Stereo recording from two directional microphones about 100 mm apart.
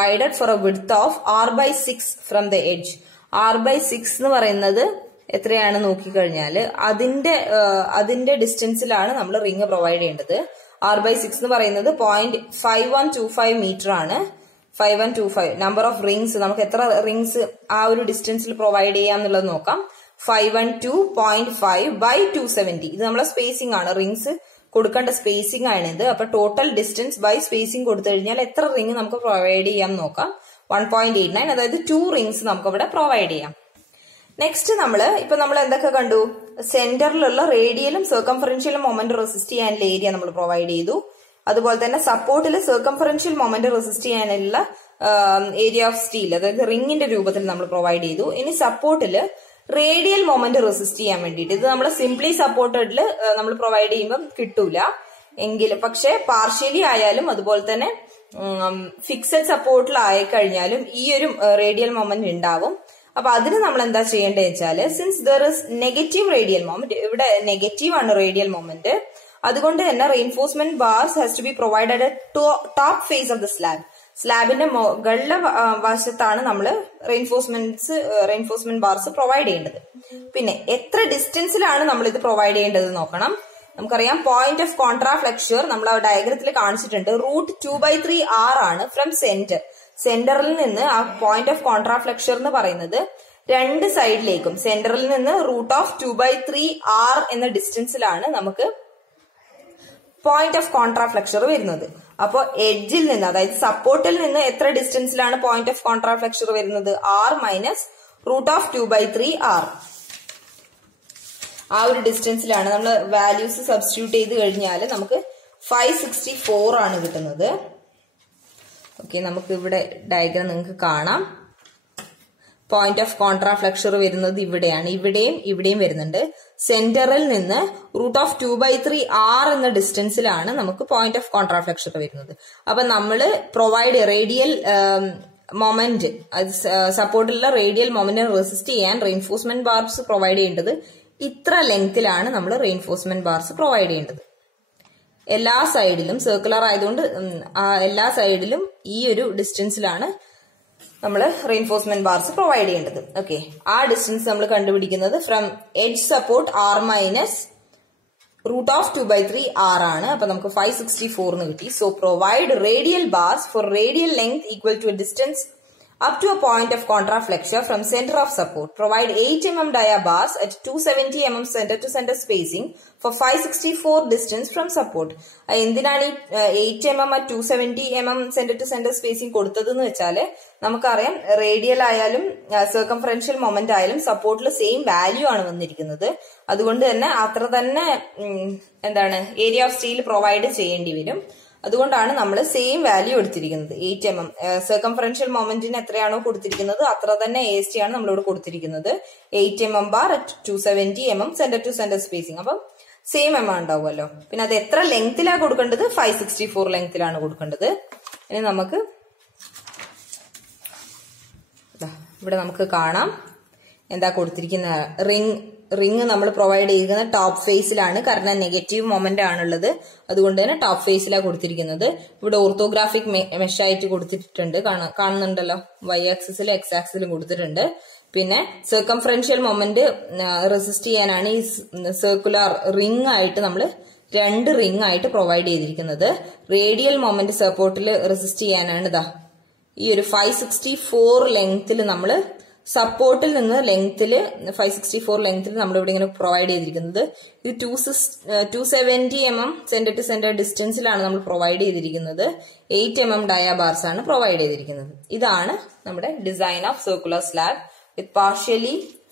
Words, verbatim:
provided for a width of r by six from the edge. r by six എന്ന് പറയുന്നത് എത്രയാണ് നോക്കിക്കഴിഞ്ഞാൽ അതിന്റെ അതിന്റെ ഡിസ്റ്റൻസിലാണ് നമ്മൾ റിംഗ് പ്രൊവൈഡ് ചെയ്യേണ്ടത്. r by six എന്ന് പറയുന്നത് point five one two five metre ആണ്. Five one two five number of rings നമുക്ക് എത്ര റിംഗ്സ് ആ ഒരു ഡിസ്റ്റൻസിൽ പ്രൊവൈഡ് ചെയ്യാം എന്നുള്ളത് നോക്കാം. Five one two point five by two seventy ഇത് നമ്മളെ സ്പേസിംഗ് ആണ്. റിംഗ്സ് കൊടുക്കേണ്ട സ്പേസിംഗ് ആണിത്. അപ്പൊ ടോട്ടൽ ഡിസ്റ്റൻസ് ബൈ സ്പേസിംഗ് കൊടുത്തു കഴിഞ്ഞാൽ എത്ര റിംഗ് നമുക്ക് പ്രൊവൈഡ് ചെയ്യാം നോക്കാം. വൺ പോയിന്റ് എയ്റ്റ് നയൻ അതായത് ടു റിംഗ്സ് നമുക്ക് ഇവിടെ പ്രൊവൈഡ് ചെയ്യാം. നെക്സ്റ്റ് നമ്മള് ഇപ്പൊ നമ്മൾ എന്തൊക്കെ കണ്ടു? സെന്ററിലുള്ള റേഡിയലും സർക്കംഫറൻഷ്യലും മൊമെന്റ് റെസിസ്റ്റ് ചെയ്യാനുള്ള ഏരിയ നമ്മൾ പ്രൊവൈഡ് ചെയ്തു. അതുപോലെ തന്നെ സപ്പോർട്ടിൽ സർക്കംഫറൻഷ്യൽ മൊമെന്റ് റെസിസ്റ്റ് ചെയ്യാനുള്ള ഏരിയ ഓഫ് സ്റ്റീൽ അതായത് റിംഗിന്റെ രൂപത്തിൽ നമ്മൾ പ്രൊവൈഡ് ചെയ്തു. ഇനി സപ്പോർട്ടില് റേഡിയൽ മൊമെന്റ് റെസിസ്റ്റ് ചെയ്യാൻ വേണ്ടിയിട്ട് ഇത് നമ്മൾ സിംപ്ലി സപ്പോർട്ടഡില് നമ്മൾ പ്രൊവൈഡ് ചെയ്യുമ്പോൾ കിട്ടൂല എങ്കിലും പക്ഷെ പാർഷ്യലി ആയാലും അതുപോലെ തന്നെ ഫിക്സഡ് സപ്പോർട്ടിലായി കഴിഞ്ഞാലും ഈ ഒരു റേഡിയൽ മൊമെന്റ് ഉണ്ടാവും. അപ്പൊ അതിന് നമ്മൾ എന്താ ചെയ്യേണ്ടത് വെച്ചാല് since there is negative radial moment ഇവിടെ നെഗറ്റീവ് ആണ് റേഡിയൽ മൊമെന്റ് അതുകൊണ്ട് തന്നെ reinforcement bars has to be provided at top face of the slab. സ്ലാബിന്റെ മുകളിലെ വശത്താണ് നമ്മൾ റെയിൻഫോഴ്സ്മെന്റ്സ് റെയിൻഫോഴ്സ്മെന്റ് ബാർസ് പ്രൊവൈഡ് ചെയ്യേണ്ടത്. പിന്നെ എത്ര ഡിസ്റ്റൻസിലാണ് നമ്മൾ ഇത് പ്രൊവൈഡ് ചെയ്യേണ്ടത് നോക്കണം. നമുക്കറിയാം പോയിന്റ് ഓഫ് കോൺട്രാഫ്ലെക്ചർ നമ്മൾ ആ ഡയഗ്രത്തിൽ കാണിച്ചിട്ടുണ്ട്. Root two by three R ആണ് ഫ്രം സെന്റർ. സെന്ററിൽ നിന്ന് ആ പോയിന്റ് ഓഫ് കോൺട്രാഫ്ലെക്ചർ എന്ന് പറയുന്നത് രണ്ട് സൈഡിലേക്കും സെന്ററിൽ നിന്ന് root of two by three R എന്ന ഡിസ്റ്റൻസിലാണ് നമുക്ക് പോയിന്റ് ഓഫ് കോൺട്രാഫ്ലെക്ചർ വരുന്നത്. അപ്പോ എഡ്ജിൽ നിന്ന് അതായത് സപ്പോർട്ടിൽ നിന്ന് എത്ര ഡിസ്റ്റൻസിലാണ് പോയിന്റ് ഓഫ് കോൺട്രാഫ്ലെക്ചർ വരുന്നത്? R minus root of two by three R. ആ ഒരു ഡിസ്റ്റൻസിലാണ് നമ്മൾ വാല്യൂസ് സബ്സ്റ്റിറ്റ്യൂട്ട് ചെയ്ത് കഴിഞ്ഞാൽ നമുക്ക് ഫൈവ് സിക്സ്റ്റി ഫോർ ആണ് കിട്ടുന്നത്. ഓക്കെ, നമുക്ക് ഇവിടെ ഡയഗ്രാം നിങ്ങൾക്ക് കാണാം. പോയിന്റ് ഓഫ് കോൺട്രാഫ്ലെക്ചർ വരുന്നത് ഇവിടെയാണ്, ഇവിടെയും ഇവിടെയും വരുന്നുണ്ട്. സെന്ററിൽ നിന്ന് root of two by three R എന്ന ഡിസ്റ്റൻസിലാണ് നമുക്ക് പോയിന്റ് ഓഫ് കോൺട്രാഫ്ലെക്ചർ വരുന്നത്. അപ്പൊ നമ്മള് provide radial moment സപ്പോർട്ടിലുള്ള radial മൊമെന്റിനെ resist ചെയ്യാൻ റെയിൻഫോഴ്സ്മെന്റ് ബാർസ് പ്രൊവൈഡ് ചെയ്യേണ്ടത് ഇത്ര ലെങ്തിലാണ് നമ്മൾ റെയിൻഫോഴ്സ്മെന്റ് ബാർസ് പ്രൊവൈഡ് ചെയ്യേണ്ടത്. എല്ലാ സൈഡിലും സർക്കുലർ ആയതുകൊണ്ട് എല്ലാ സൈഡിലും ഈ ഒരു ഡിസ്റ്റൻസിലാണ് നമ്മൾ റെയിൻഫോഴ്സ്മെന്റ് ബാർസ് പ്രൊവൈഡ് ചെയ്യേണ്ടത്. ഓക്കെ, ആ ഡിസ്റ്റൻസ് നമ്മൾ കണ്ടുപിടിക്കുന്നത് from edge support R minus root of two by three R ആണ്. അപ്പൊ നമുക്ക് ഫൈവ് സിക്സ്റ്റി ഫോറിന് കിട്ടി. So provide radial bars four radial length equal to A distance up to a point of contraflexure from center of support. Provide eight millimeter dia bars at two hundred seventy millimeter center to center spacing for five sixty-four distance from support. എന്തിനാണ് ഈ eight M M to seventy M M centre to centre spacing കൊടുത്തതെന്ന് വെച്ചാല് നമുക്കറിയാം radial ആയാലും circumferential moment ആയാലും സപ്പോർട്ടിൽ same value ആണ് വന്നിരിക്കുന്നത്. അതുകൊണ്ട് തന്നെ അത്ര തന്നെ എന്താണ് ഏരിയ ഓഫ് സ്റ്റീൽ പ്രൊവൈഡ് ചെയ്യേണ്ടി വരും. അതുകൊണ്ടാണ് നമ്മൾ സെയിം വാല്യൂ എടുത്തിരിക്കുന്നത്. എയ്റ്റ് എം എം സർക്കംഫറൻഷ്യൽ മൊമെന്റിന് എത്രയാണോ കൊടുത്തിരിക്കുന്നത് അത്ര തന്നെ എ എസ് ടി ആണ് നമ്മളിവിടെ കൊടുത്തിരിക്കുന്നത്. Eight M M bar at to seventy M M centre to centre spacing. അപ്പം സെയിം എം ഉണ്ടാവുമല്ലോ. പിന്നെ അത് എത്ര ലെങ്തിലാണ് കൊടുക്കേണ്ടത്? ഫൈവ് സിക്സ്റ്റി ഫോർ ലെങ്തിലാണ് കൊടുക്കേണ്ടത്. ഇനി നമുക്ക് ഇവിടെ നമുക്ക് കാണാം എന്താ കൊടുത്തിരിക്കുന്ന റിംഗ് റിംഗ് നമ്മൾ പ്രൊവൈഡ് ചെയ്യുന്ന ടോപ്പ് ഫേസിലാണ്. കാരണം നെഗറ്റീവ് മൊമെന്റ് ആണുള്ളത്, അതുകൊണ്ട് തന്നെ ടോപ്പ് ഫേസിലാണ് കൊടുത്തിരിക്കുന്നത്. ഇവിടെ ഓർത്തോഗ്രാഫിക് മെഷായിട്ട് കൊടുത്തിട്ടുണ്ട്, കാണുന്നുണ്ടല്ലോ. വൈ ആക്സിസിലും എക്സ് ആക്സിസിലും കൊടുത്തിട്ടുണ്ട്. പിന്നെ സർക്കംഫറൻഷ്യൽ മൊമെന്റ് റെസിസ്റ്റ് ചെയ്യാനാണ് ഈ സർക്കുലർ റിംഗ് ആയിട്ട് നമ്മൾ രണ്ട് റിംഗ് ആയിട്ട് പ്രൊവൈഡ് ചെയ്തിരിക്കുന്നത്. റേഡിയൽ മൊമെന്റ് സപ്പോർട്ടിൽ റെസിസ്റ്റ് ചെയ്യാനാണ് ഇതാ ഈ ഒരു ഫൈവ് സിക്സ്റ്റി ഫോർ ലെങ്ത്തിൽ നമ്മള് സപ്പോർട്ടിൽ നിന്ന് ലെങ്തില് ഫൈവ് സിക്സ്റ്റി ഫോർ ലെങ്തിൽ നമ്മളിവിടെ ഇങ്ങനെ പ്രൊവൈഡ് ചെയ്തിരിക്കുന്നത്. ഇത് to to seventy M M centre to centre ഡിസ്റ്റൻസിലാണ് നമ്മൾ പ്രൊവൈഡ് ചെയ്തിരിക്കുന്നത്. Eight M M dia bars ആണ് പ്രൊവൈഡ് ചെയ്തിരിക്കുന്നത്. ഇതാണ് നമ്മുടെ design of circular slab with partially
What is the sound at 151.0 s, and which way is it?
Speech, 25° right (ahead or behind).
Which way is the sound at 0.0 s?
25° right (ahead or behind).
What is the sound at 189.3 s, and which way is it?
A woman's voice, 5° right (ahead or behind).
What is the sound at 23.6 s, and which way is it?
A woman's voice, 30° right (ahead or behind).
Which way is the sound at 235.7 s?
50° right (ahead or behind).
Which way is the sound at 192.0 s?
30° right (ahead or behind).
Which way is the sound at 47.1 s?
25° right (ahead or behind).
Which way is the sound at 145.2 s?
40° right (ahead or behind).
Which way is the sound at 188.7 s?
20° right (ahead or behind).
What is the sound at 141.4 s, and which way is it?
Speech, 40° right (ahead or behind).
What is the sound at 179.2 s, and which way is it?
Speech, 45° right (ahead or behind).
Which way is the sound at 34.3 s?
30° right (ahead or behind).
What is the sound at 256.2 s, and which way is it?
A woman's voice, 20° right (ahead or behind).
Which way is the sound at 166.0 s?
30° right (ahead or behind).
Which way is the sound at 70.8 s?
25° right (ahead or behind).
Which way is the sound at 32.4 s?
20° right (ahead or behind).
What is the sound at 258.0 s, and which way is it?
A woman's voice, 20° right (ahead or behind).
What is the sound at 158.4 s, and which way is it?
Speech, 35° right (ahead or behind).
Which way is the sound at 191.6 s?
40° right (ahead or behind).